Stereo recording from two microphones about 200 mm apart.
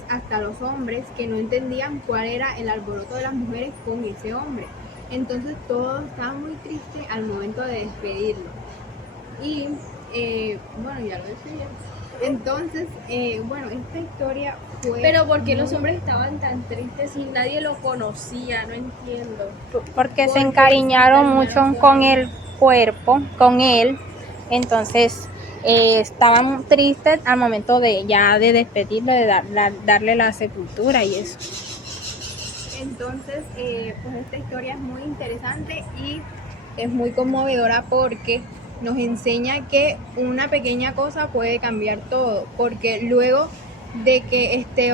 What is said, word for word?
hasta los hombres que no entendían cuál era el alboroto de las mujeres con ese hombre. Entonces todos estaban muy tristes al momento de despedirlo. Y eh, bueno, ya lo despidieron. Entonces, eh, bueno, esta historia fue... Pero ¿por qué muy... los hombres estaban tan tristes si nadie lo conocía? No entiendo. Porque, Porque se encariñaron mucho con el cuerpo, con él. Entonces, eh, estaban tristes al momento de ya de despedirlo, de dar, la, darle la sepultura y eso. Entonces, eh, pues esta historia es muy interesante y es muy conmovedora porque nos enseña que una pequeña cosa puede cambiar todo, porque luego de que Esteban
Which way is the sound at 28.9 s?
25° left (ahead or behind).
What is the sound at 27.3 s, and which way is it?
A woman's voice, centre (ahead or behind).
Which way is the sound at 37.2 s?
30° right (ahead or behind).